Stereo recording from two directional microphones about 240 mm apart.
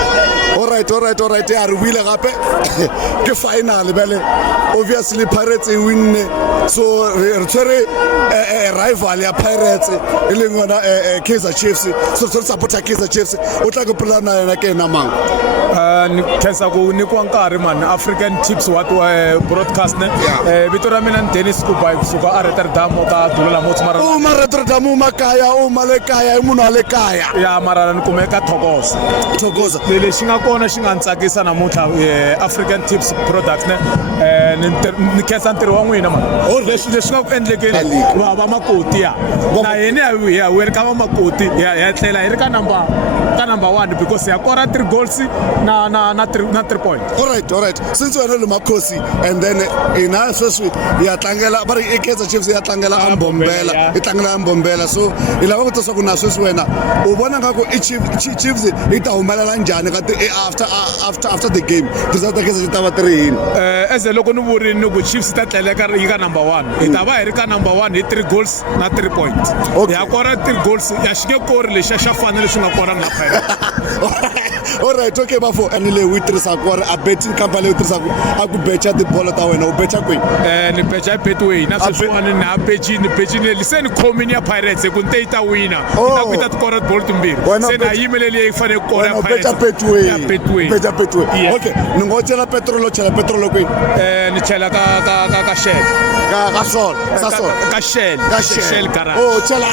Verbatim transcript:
Alright, alright, alright. Ya re buile gape ke final bele. Obviously Pirates win. So re tsere rival ya Pirates e leng ona Kaizer Chiefs. So so support Kaizer Chiefs. O tla go plana na ke na mang. Uh ni khensa ku ni kwa nkari man African Chiefs what broadcast ne. Eh bitora mina Dennis Kubai suka a Rotterdam ka dulela mo tsmara. O ma Rotterdam makaya o malekaya e munhu alekaya. Ya mara ni kumeka thokoza. Thokoza. Le shinga kona shinga ntsakisa namuthla African Tips products ne eh ni khetsa ntirho wa n'wina man o leswi leswi nga ku endlekeni va va makoti ya na yena ya we ri ka va makoti ya ya tlela hi ri ka number ka number one because ya kora three goals na na na three na three point. Alright, alright, since wena le makhosi and then ina sweswi ya tlangela bari i Kaizer Chiefs ya tlangela Ambombela i tlangela Ambombela so ilava ku tswa ku na sweswi wena u vona nga ku i Chiefs i ta humelela njhani ka after after after the game result ka se tava three eh as loko ni vuri ni ku Chiefs ta tlela ka yi ka number one i ta va hi ri ka number one hi three goals na three point ya kora three goals ya shike kori le xa fanele swi nga kora na Pirates. Alright, okay bafo anile we trisa kora a betting company we trisa a ku betcha the ball ta wena u betcha kwini eh ni betcha betway na se swani na betchi ni betchi ni liseni khomini ya Pirates ku nteita winner ta ku ta kora ball tumbiri se na yimeleli yi fane kora Pirates betway betway betcha betway okay ni ngochela petrol chela petrol kwini eh ni chela ka ka ka Shell ka ka Sol sa Sol ka Shell ka Shell garage oh chela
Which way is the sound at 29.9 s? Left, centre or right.
Centre.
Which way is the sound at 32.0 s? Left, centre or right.
Right.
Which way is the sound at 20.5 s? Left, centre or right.
Right.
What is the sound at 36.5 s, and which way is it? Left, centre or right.
Speech, right.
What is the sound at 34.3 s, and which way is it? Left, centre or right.
Speech, right.